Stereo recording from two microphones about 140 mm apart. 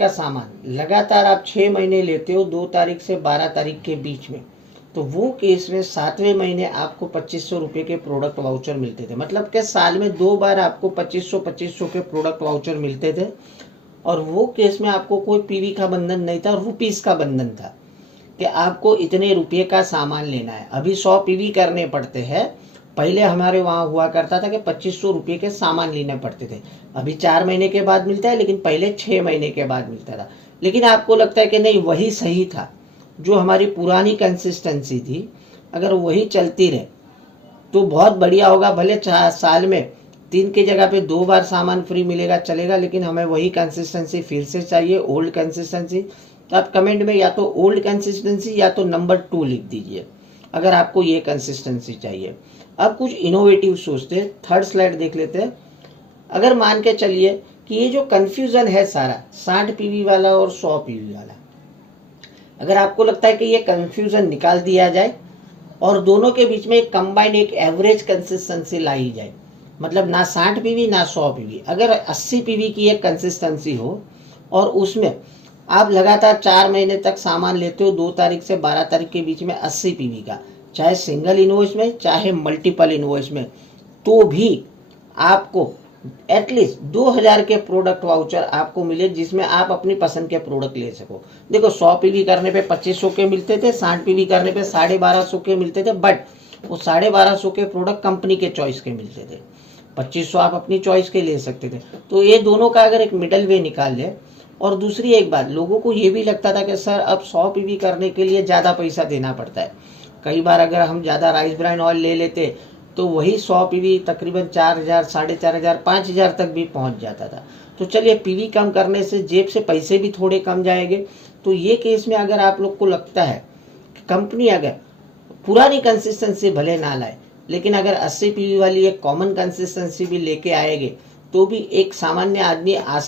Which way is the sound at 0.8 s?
55° right (ahead or behind).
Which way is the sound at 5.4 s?
55° right (ahead or behind).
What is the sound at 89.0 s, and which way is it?
Speech, 50° right (ahead or behind).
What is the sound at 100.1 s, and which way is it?
Speech, 50° right (ahead or behind).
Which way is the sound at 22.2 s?
55° right (ahead or behind).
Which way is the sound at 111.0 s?
50° right (ahead or behind).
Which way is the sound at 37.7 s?
50° right (ahead or behind).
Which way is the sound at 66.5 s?
55° right (ahead or behind).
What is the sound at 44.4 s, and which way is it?
Speech, 55° right (ahead or behind).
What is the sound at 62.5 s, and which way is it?
Speech, 55° right (ahead or behind).